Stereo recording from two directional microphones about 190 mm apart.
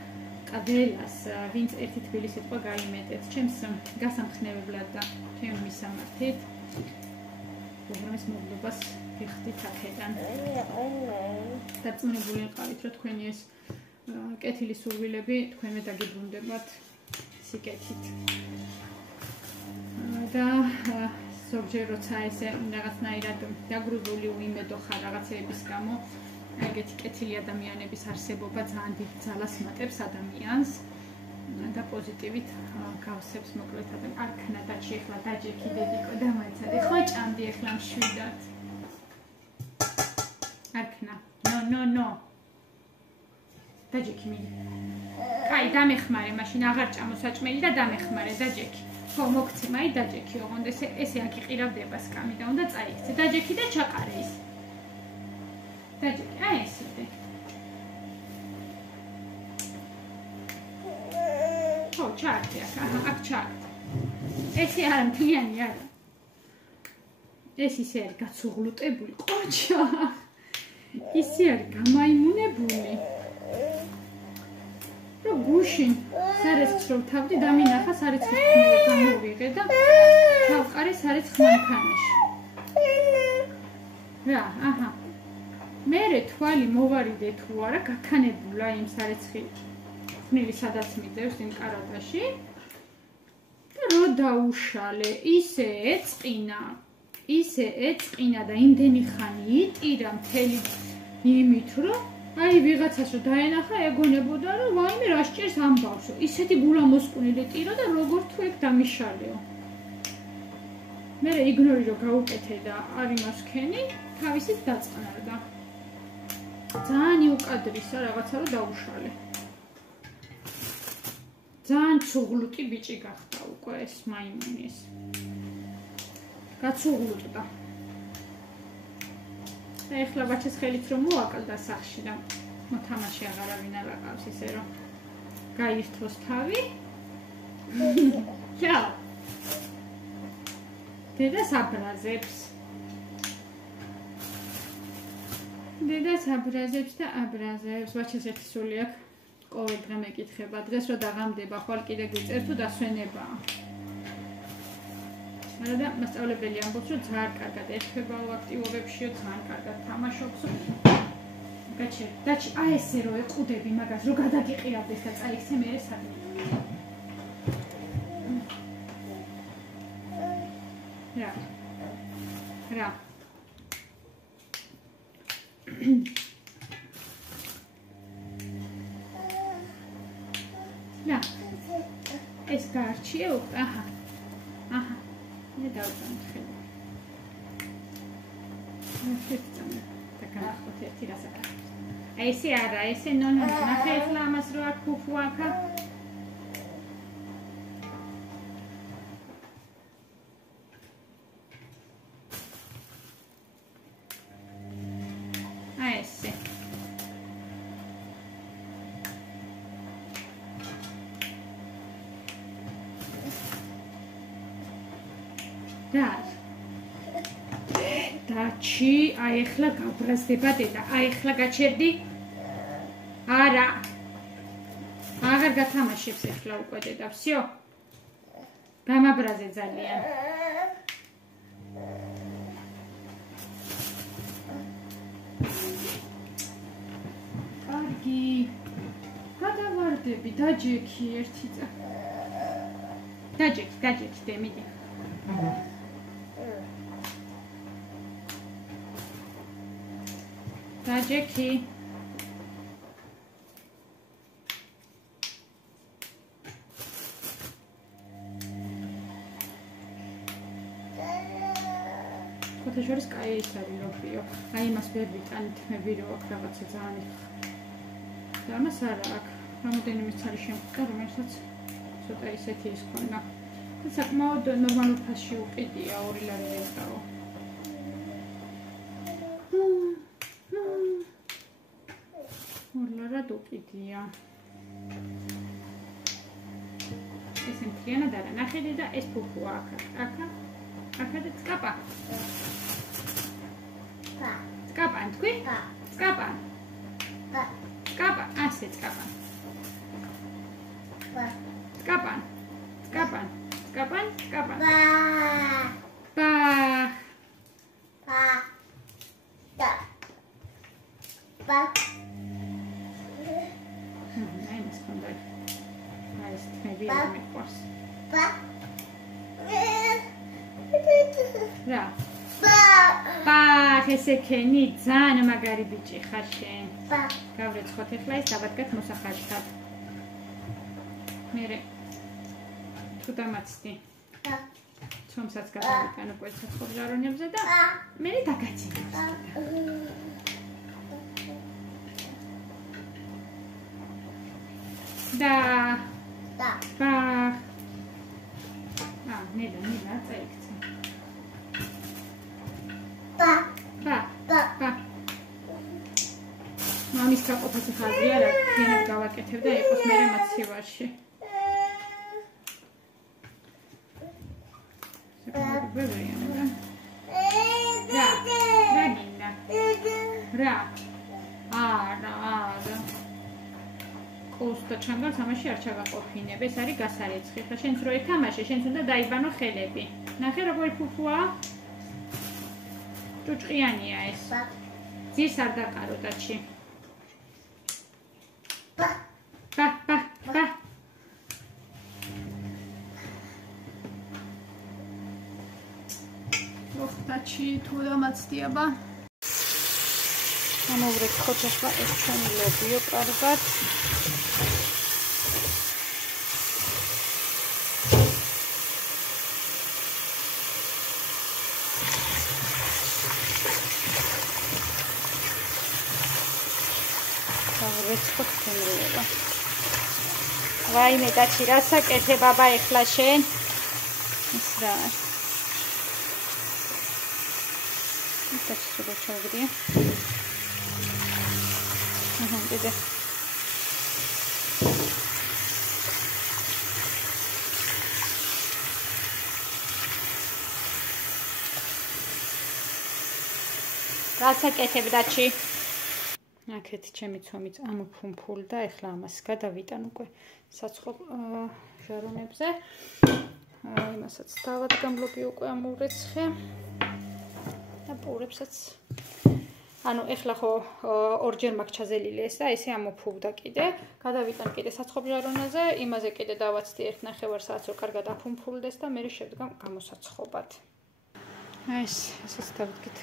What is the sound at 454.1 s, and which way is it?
A woman's voice, centre (ahead or behind).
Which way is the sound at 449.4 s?
5° right (ahead or behind).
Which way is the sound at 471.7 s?
Centre (ahead or behind).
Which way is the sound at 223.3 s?
5° right (ahead or behind).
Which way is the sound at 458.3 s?
Centre (ahead or behind).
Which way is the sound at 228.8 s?
Centre (ahead or behind).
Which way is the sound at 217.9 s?
Centre (ahead or behind).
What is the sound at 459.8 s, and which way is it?
A woman's voice, 5° right (ahead or behind).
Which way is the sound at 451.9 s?
20° right (ahead or behind).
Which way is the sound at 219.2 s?
Centre (ahead or behind).